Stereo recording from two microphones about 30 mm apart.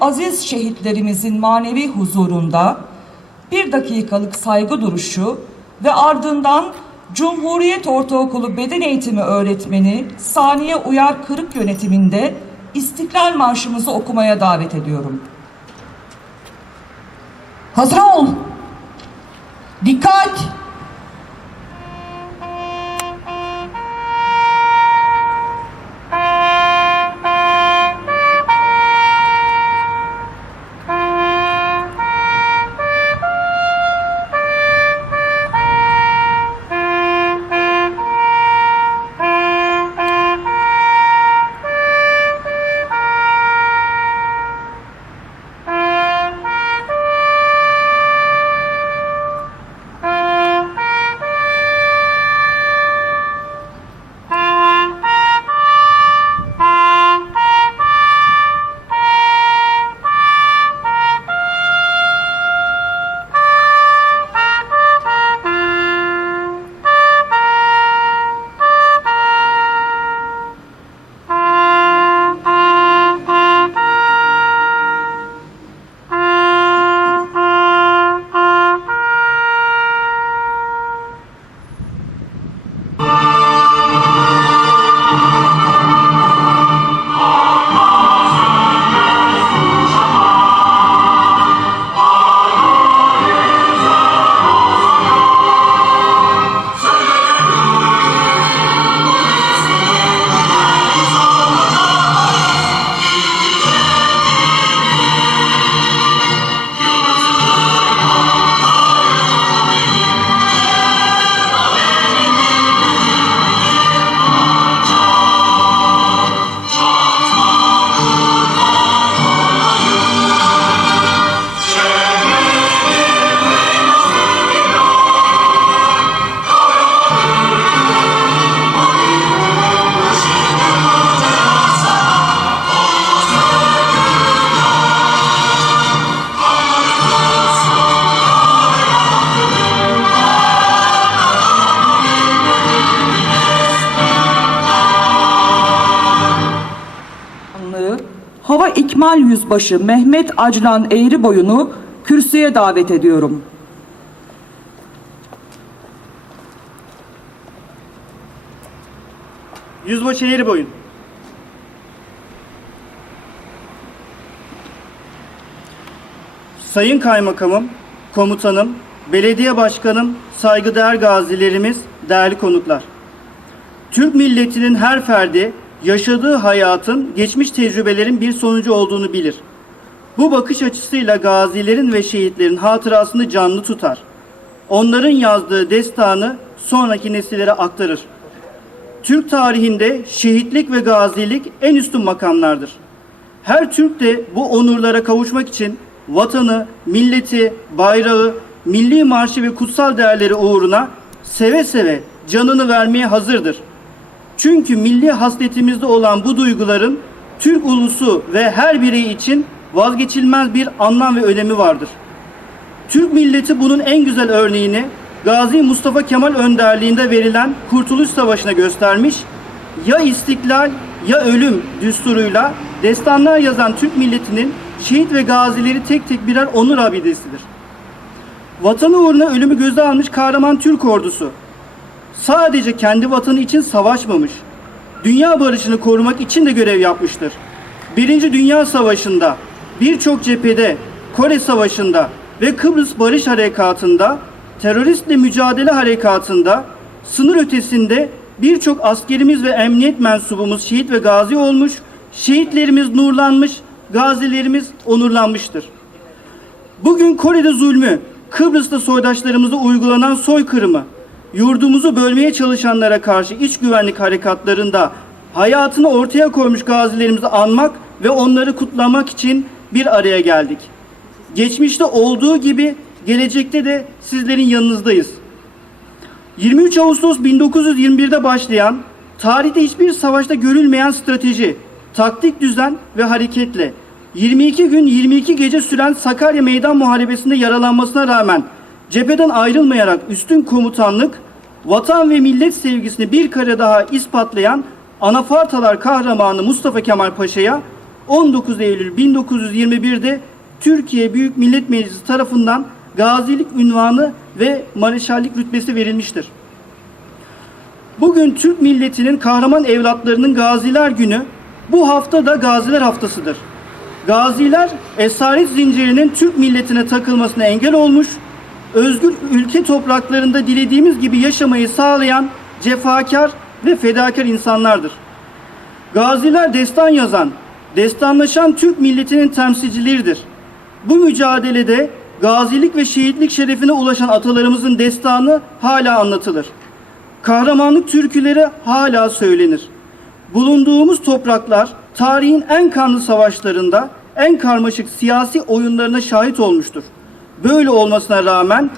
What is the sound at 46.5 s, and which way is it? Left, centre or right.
Trumpet, right.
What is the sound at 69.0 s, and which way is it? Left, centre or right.
Trumpet, right.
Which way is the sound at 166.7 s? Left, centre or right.
Left.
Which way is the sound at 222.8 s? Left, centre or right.
Left.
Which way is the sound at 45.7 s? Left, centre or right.
Right.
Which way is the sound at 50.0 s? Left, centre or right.
Right.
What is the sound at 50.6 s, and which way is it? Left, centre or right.
Trumpet, right.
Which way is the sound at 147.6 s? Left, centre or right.
Left.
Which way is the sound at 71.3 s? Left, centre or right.
Right.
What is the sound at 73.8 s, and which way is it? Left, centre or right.
Music, right.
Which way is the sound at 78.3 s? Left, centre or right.
Right.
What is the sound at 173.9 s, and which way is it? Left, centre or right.
A man's voice, left.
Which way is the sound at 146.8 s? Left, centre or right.
Centre.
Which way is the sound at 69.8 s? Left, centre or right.
Right.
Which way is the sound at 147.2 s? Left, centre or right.
Centre.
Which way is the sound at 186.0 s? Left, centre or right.
Left.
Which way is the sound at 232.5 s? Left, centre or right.
Left.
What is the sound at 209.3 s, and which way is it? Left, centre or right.
A man's voice, left.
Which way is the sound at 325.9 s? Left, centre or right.
Left.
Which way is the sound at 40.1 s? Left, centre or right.
Right.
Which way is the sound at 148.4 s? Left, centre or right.
Left.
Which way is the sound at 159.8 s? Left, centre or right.
Left.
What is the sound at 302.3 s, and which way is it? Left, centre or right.
A man's voice, left.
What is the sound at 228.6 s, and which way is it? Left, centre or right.
A man's voice, left.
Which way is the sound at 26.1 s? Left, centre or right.
Right.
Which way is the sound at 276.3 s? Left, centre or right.
Left.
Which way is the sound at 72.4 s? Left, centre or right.
Right.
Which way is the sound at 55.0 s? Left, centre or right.
Right.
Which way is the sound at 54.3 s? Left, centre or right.
Right.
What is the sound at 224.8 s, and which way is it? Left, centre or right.
A man's voice, left.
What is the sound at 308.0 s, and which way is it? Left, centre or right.
A man's voice, left.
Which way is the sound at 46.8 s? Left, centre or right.
Right.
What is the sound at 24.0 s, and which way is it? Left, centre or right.
Shofar, centre.